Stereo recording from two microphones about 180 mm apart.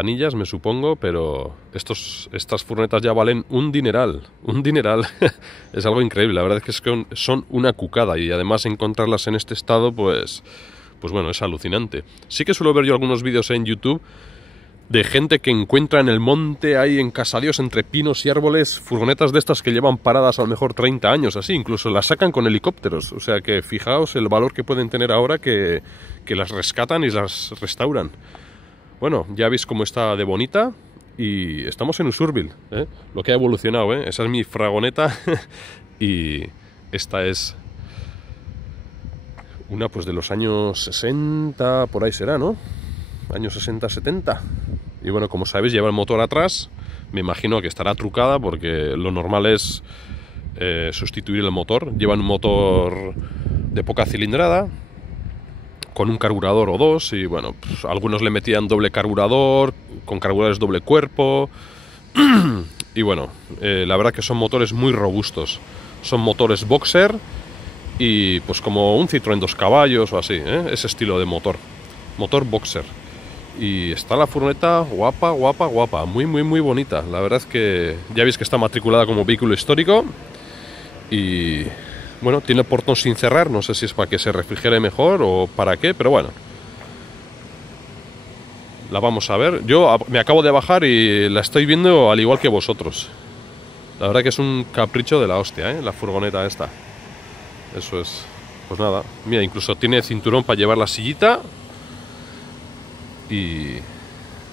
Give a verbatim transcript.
anillas, me supongo, pero estos, estas furgonetas ya valen un dineral, un dineral. Es algo increíble, la verdad es que son, son una cucada, y además encontrarlas en este estado, pues, pues bueno, es alucinante. Sí que suelo ver yo algunos vídeos en YouTube de gente que encuentra en el monte, ahí en casadíos entre pinos y árboles, furgonetas de estas que llevan paradas a lo mejor treinta años, así, incluso las sacan con helicópteros. O sea que fijaos el valor que pueden tener ahora, que, que las rescatan y las restauran. Bueno, ya veis cómo está de bonita, y estamos en Usurbil, ¿eh? Lo que ha evolucionado, ¿eh? Esa es mi fragoneta y esta es una pues de los años sesenta, por ahí será, ¿no? Años sesenta, setenta. Y bueno, como sabéis, lleva el motor atrás. Me imagino que estará trucada, porque lo normal es eh, sustituir el motor. Llevan un motor de poca cilindrada, con un carburador o dos, y bueno, pues, algunos le metían doble carburador, con carburadores doble cuerpo, y bueno, eh, la verdad que son motores muy robustos, son motores boxer, y pues como un Citroën dos caballos o así, ¿eh? Ese estilo de motor, motor boxer, y está la furgoneta guapa, guapa, guapa, muy, muy, muy bonita. La verdad es que ya veis que está matriculada como vehículo histórico, y bueno, tiene el portón sin cerrar, no sé si es para que se refrigere mejor o para qué, pero bueno. La vamos a ver. Yo me acabo de bajar y la estoy viendo al igual que vosotros. La verdad que es un capricho de la hostia, ¿eh? La furgoneta esta. Eso es. Pues nada. Mira, incluso tiene cinturón para llevar la sillita. Y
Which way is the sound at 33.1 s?
30° right (ahead or behind).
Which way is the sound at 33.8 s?
5° left (ahead or behind).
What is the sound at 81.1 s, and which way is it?
Speech, 5° left (ahead or behind).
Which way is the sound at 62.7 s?
5° right (ahead or behind).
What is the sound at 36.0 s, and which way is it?
Speech, 15° left (ahead or behind).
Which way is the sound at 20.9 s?
5° right (ahead or behind).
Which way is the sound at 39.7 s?
10° right (ahead or behind).